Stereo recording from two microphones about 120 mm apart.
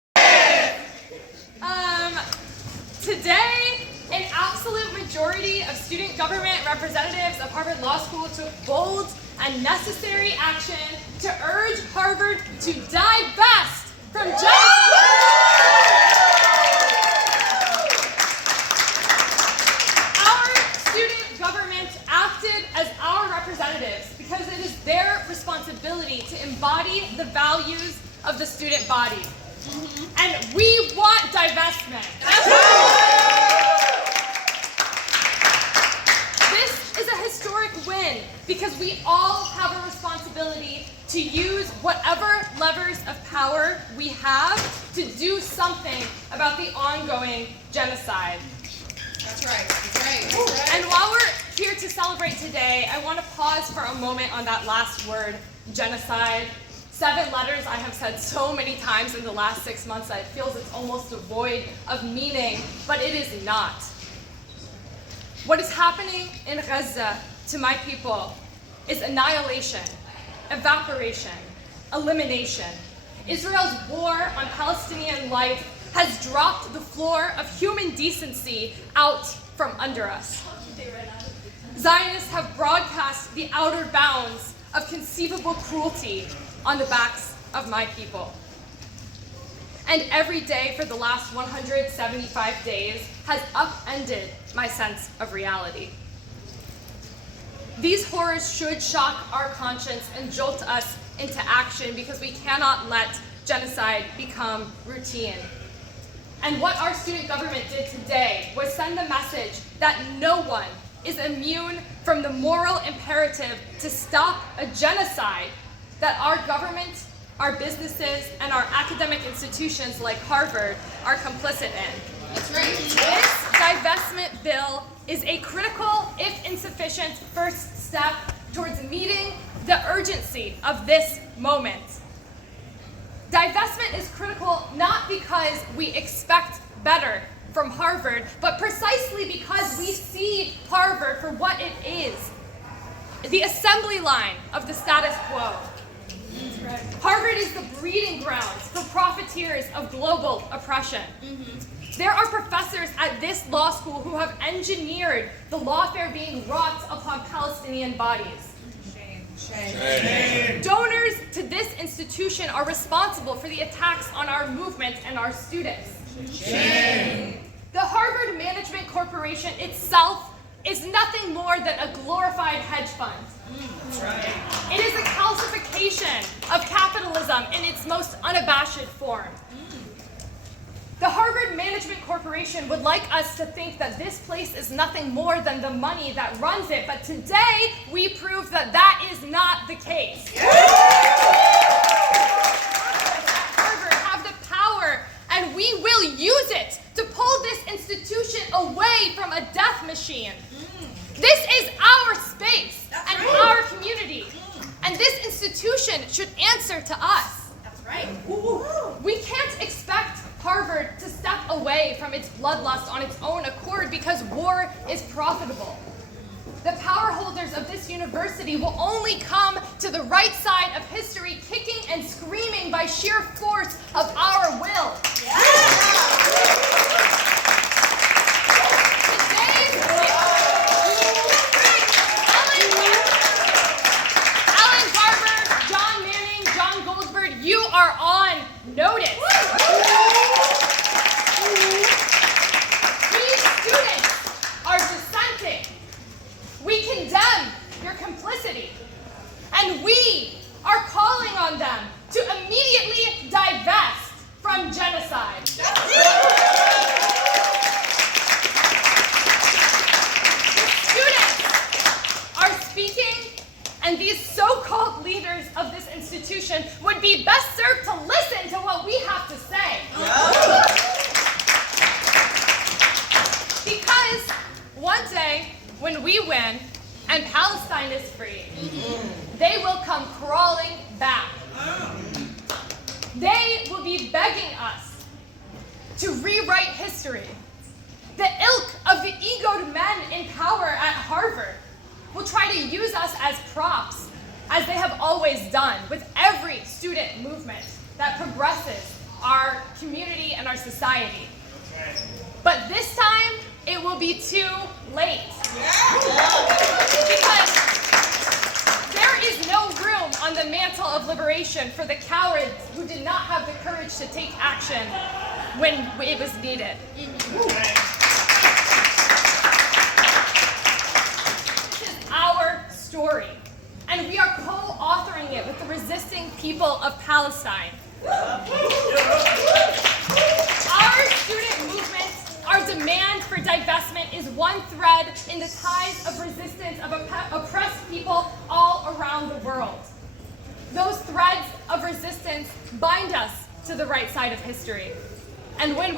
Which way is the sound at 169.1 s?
15° right (ahead or behind).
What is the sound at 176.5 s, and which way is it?
A woman's voice, 15° right (ahead or behind).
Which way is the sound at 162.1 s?
10° right (ahead or behind).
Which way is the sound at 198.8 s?
10° right (ahead or behind).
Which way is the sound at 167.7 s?
15° right (ahead or behind).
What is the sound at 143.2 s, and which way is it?
A woman's voice, 10° right (ahead or behind).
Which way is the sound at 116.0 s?
15° right (ahead or behind).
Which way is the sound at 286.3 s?
15° right (ahead or behind).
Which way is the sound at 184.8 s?
20° right (ahead or behind).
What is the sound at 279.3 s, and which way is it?
A woman's voice, 15° right (ahead or behind).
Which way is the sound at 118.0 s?
15° right (ahead or behind).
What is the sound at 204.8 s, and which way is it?
A woman's voice, 10° right (ahead or behind).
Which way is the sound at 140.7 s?
20° right (ahead or behind).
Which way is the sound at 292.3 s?
15° right (ahead or behind).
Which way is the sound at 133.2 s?
15° right (ahead or behind).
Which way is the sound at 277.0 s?
15° right (ahead or behind).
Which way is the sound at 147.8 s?
15° right (ahead or behind).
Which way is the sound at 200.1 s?
Centre (ahead or behind).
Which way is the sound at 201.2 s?
5° right (ahead or behind).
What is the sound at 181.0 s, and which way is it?
A woman's voice, 15° right (ahead or behind).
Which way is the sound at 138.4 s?
15° right (ahead or behind).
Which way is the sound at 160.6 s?
15° right (ahead or behind).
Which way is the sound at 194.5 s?
5° right (ahead or behind).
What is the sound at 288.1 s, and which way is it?
A woman's voice, 15° right (ahead or behind).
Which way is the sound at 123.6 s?
10° right (ahead or behind).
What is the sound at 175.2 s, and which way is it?
Clapping, 20° right (ahead or behind).